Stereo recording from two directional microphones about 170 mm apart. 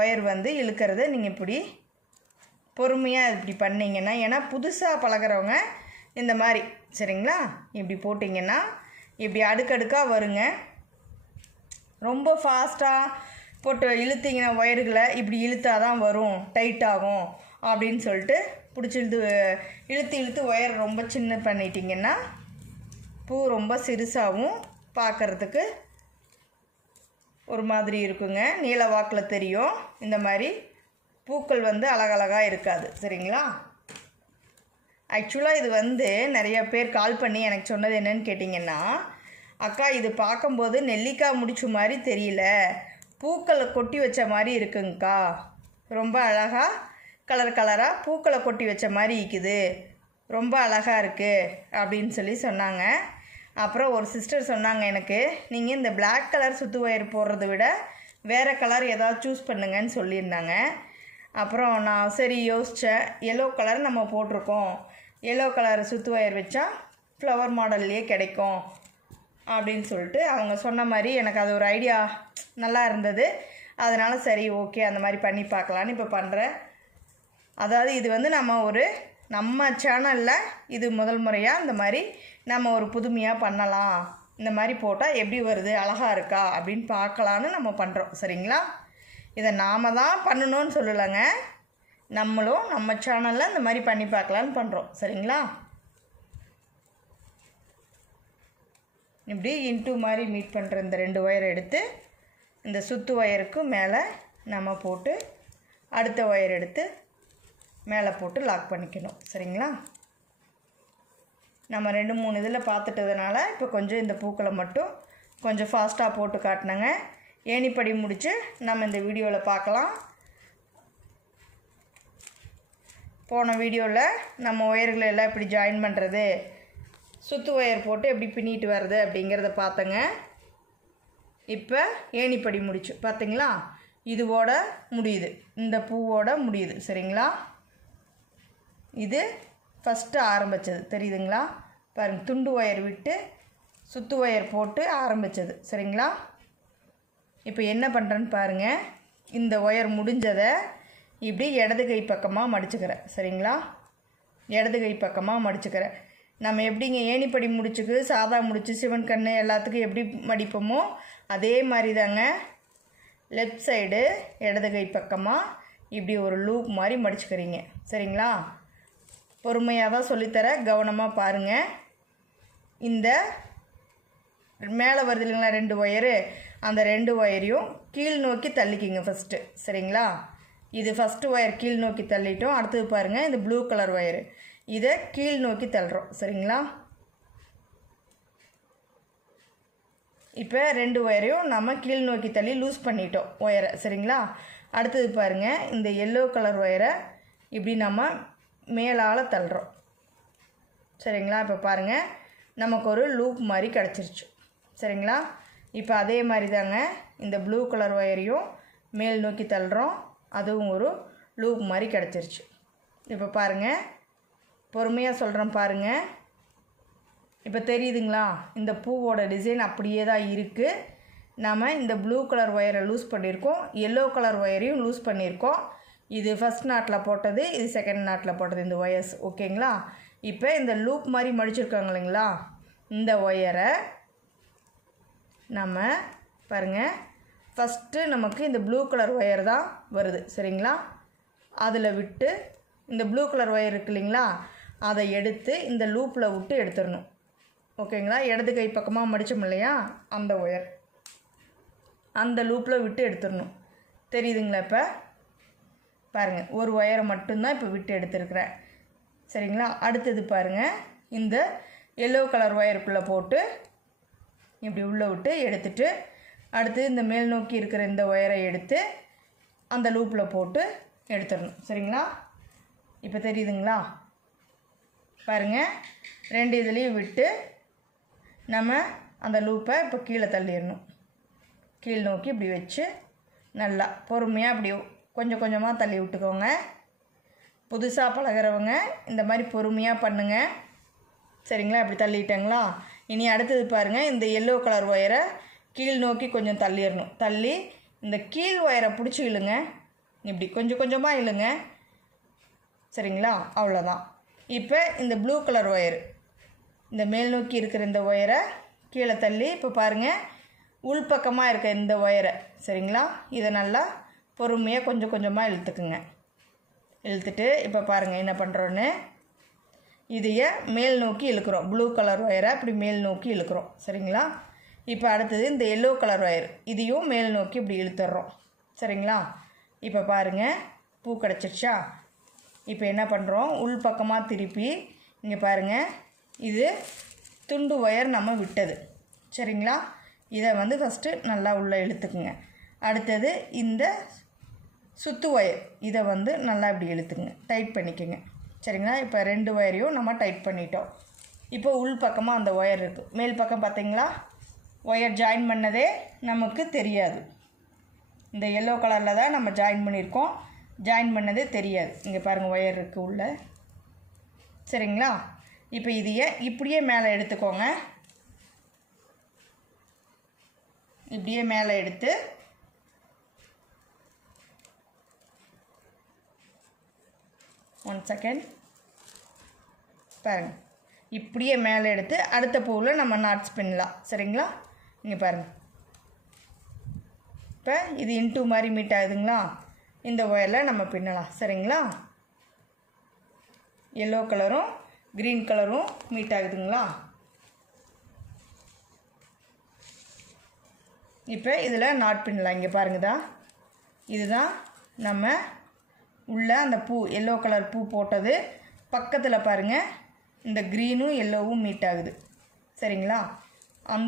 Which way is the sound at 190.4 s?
50° right (ahead or behind).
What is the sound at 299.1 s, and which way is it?
A woman's voice, 40° right (ahead or behind).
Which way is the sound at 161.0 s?
50° right (ahead or behind).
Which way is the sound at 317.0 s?
45° right (ahead or behind).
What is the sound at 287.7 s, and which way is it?
A woman's voice, 55° right (ahead or behind).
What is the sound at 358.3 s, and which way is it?
A woman's voice, 40° right (ahead or behind).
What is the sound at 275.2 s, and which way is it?
Speech, 50° right (ahead or behind).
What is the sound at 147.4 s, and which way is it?
Speech, 55° right (ahead or behind).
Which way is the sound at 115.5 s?
50° right (ahead or behind).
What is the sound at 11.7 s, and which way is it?
A woman's voice, 45° right (ahead or behind).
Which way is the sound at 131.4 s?
55° right (ahead or behind).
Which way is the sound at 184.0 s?
50° right (ahead or behind).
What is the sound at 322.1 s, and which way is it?
A woman's voice, 45° right (ahead or behind).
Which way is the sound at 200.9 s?
50° right (ahead or behind).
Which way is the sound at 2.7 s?
50° right (ahead or behind).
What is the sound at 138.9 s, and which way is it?
A woman's voice, 55° right (ahead or behind).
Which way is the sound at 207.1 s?
50° right (ahead or behind).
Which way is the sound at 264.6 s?
50° right (ahead or behind).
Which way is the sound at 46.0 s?
50° right (ahead or behind).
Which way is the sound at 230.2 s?
55° right (ahead or behind).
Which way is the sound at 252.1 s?
50° right (ahead or behind).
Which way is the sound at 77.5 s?
55° right (ahead or behind).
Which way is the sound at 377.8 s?
50° right (ahead or behind).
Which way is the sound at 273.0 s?
50° right (ahead or behind).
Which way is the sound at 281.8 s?
50° right (ahead or behind).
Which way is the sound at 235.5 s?
55° right (ahead or behind).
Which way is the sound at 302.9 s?
45° right (ahead or behind).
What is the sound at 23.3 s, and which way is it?
A woman's voice, 50° right (ahead or behind).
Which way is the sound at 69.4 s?
50° right (ahead or behind).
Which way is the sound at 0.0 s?
50° right (ahead or behind).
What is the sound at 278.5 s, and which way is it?
A woman's voice, 50° right (ahead or behind).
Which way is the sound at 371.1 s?
45° right (ahead or behind).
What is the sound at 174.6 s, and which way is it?
Speech, 50° right (ahead or behind).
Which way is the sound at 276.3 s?
50° right (ahead or behind).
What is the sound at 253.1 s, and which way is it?
Speech, 50° right (ahead or behind).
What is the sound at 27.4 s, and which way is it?
A woman's voice, 50° right (ahead or behind).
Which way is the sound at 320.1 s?
45° right (ahead or behind).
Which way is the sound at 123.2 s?
50° right (ahead or behind).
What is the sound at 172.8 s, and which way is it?
Speech, 50° right (ahead or behind).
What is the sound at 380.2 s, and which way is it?
A woman's voice, 50° right (ahead or behind).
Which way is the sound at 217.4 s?
55° right (ahead or behind).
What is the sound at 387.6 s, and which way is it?
A woman's voice, 45° right (ahead or behind).